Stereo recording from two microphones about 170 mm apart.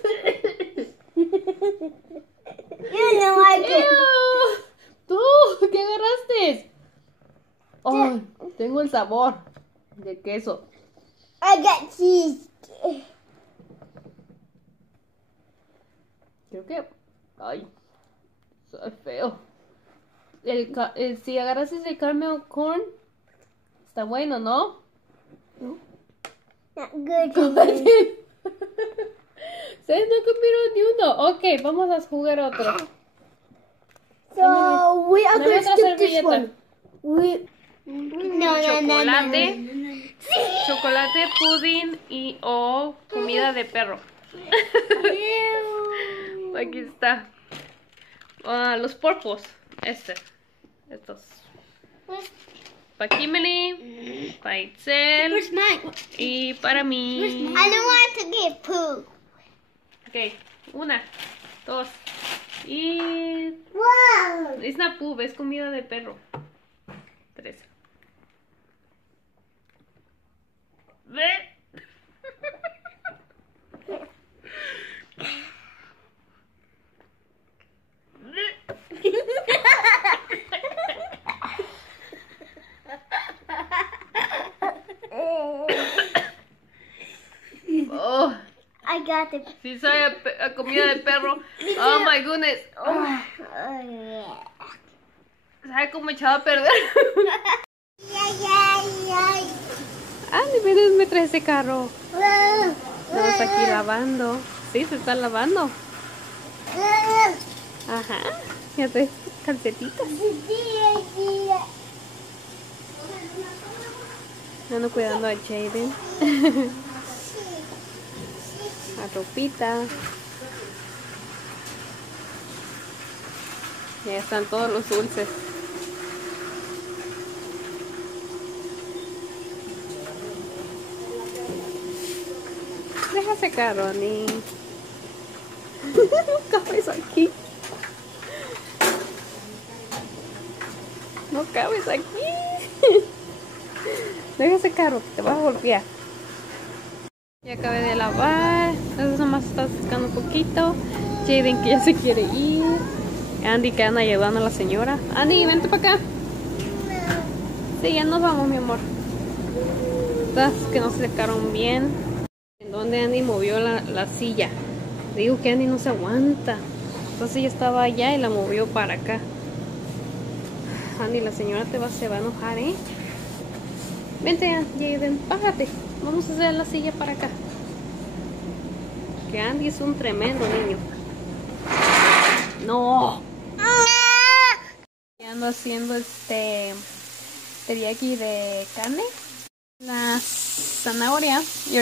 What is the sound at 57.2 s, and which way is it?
Female singing, 15° left (ahead or behind).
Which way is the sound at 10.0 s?
25° left (ahead or behind).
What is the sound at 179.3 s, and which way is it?
A woman's voice, 10° left (ahead or behind).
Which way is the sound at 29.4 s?
40° left (ahead or behind).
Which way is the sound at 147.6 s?
Centre (ahead or behind).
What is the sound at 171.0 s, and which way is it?
A woman's voice, 15° left (ahead or behind).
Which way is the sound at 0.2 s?
40° left (ahead or behind).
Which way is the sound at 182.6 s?
5° left (ahead or behind).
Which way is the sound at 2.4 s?
20° right (ahead or behind).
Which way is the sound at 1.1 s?
20° right (ahead or behind).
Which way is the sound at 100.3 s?
10° left (ahead or behind).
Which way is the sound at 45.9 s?
Centre (ahead or behind).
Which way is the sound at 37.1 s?
20° right (ahead or behind).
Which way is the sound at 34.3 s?
20° right (ahead or behind).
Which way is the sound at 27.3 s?
25° left (ahead or behind).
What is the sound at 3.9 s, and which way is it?
Baby cry, 30° left (ahead or behind).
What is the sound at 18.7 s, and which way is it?
Speech, 30° left (ahead or behind).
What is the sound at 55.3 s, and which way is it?
A woman's voice, 45° right (ahead or behind).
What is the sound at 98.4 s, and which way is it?
Child singing, centre (ahead or behind).